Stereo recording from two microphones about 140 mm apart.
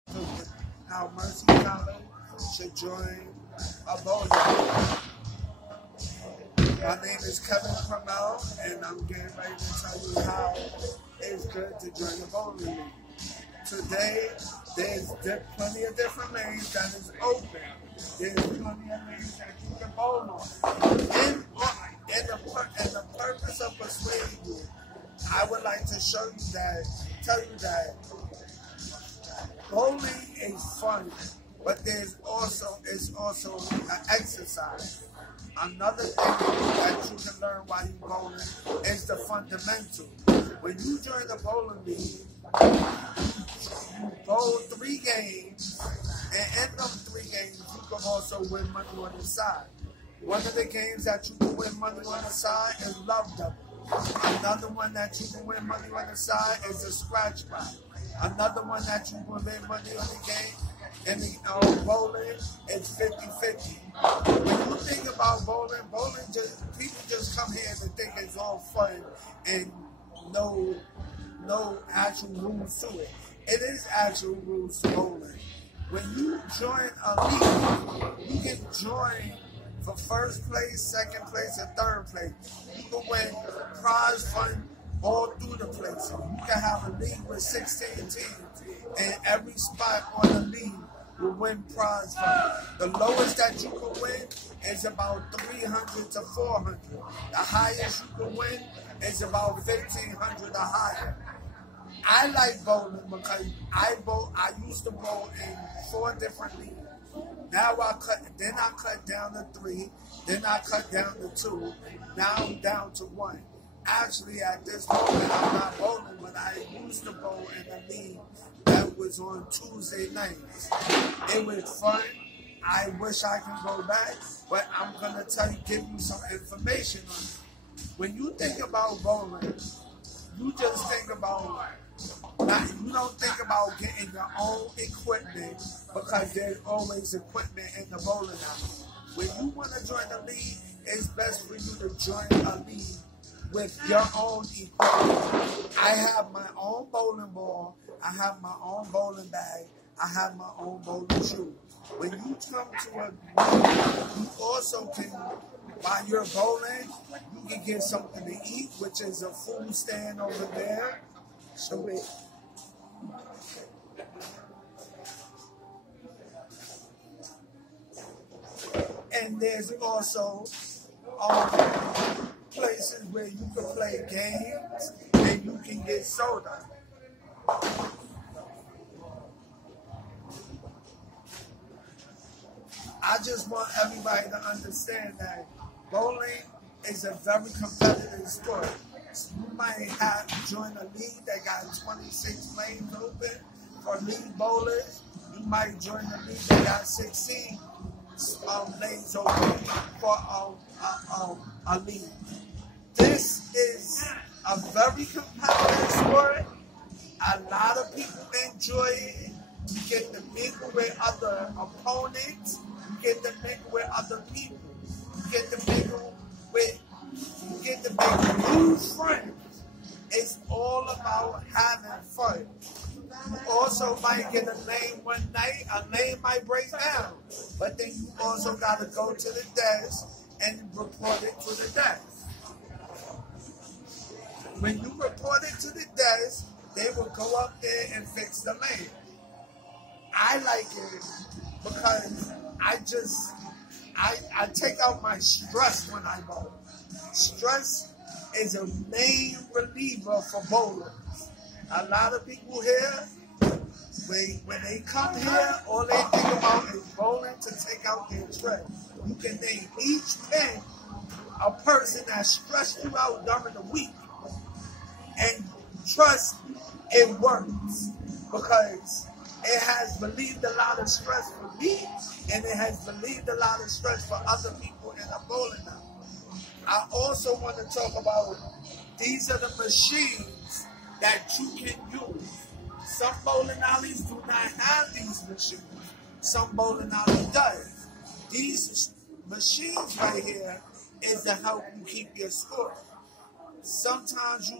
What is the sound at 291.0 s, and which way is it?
Speech, 35° left (ahead or behind).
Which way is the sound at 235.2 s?
25° left (ahead or behind).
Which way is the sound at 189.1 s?
25° left (ahead or behind).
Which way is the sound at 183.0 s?
25° left (ahead or behind).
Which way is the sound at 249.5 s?
30° left (ahead or behind).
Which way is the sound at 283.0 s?
60° left (ahead or behind).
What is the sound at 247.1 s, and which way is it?
Speech, 25° left (ahead or behind).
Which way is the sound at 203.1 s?
25° left (ahead or behind).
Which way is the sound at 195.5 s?
25° left (ahead or behind).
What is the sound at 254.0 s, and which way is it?
Speech, 25° left (ahead or behind).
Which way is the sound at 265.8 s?
20° left (ahead or behind).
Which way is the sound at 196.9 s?
25° left (ahead or behind).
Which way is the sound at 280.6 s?
45° left (ahead or behind).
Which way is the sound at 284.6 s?
45° left (ahead or behind).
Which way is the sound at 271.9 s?
25° left (ahead or behind).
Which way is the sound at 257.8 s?
30° left (ahead or behind).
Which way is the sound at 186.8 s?
25° left (ahead or behind).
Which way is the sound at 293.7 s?
35° left (ahead or behind).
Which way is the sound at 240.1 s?
25° left (ahead or behind).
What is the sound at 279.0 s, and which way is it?
Speech, 25° left (ahead or behind).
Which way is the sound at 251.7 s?
25° left (ahead or behind).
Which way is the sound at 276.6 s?
35° left (ahead or behind).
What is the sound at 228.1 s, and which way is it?
Speech, 25° left (ahead or behind).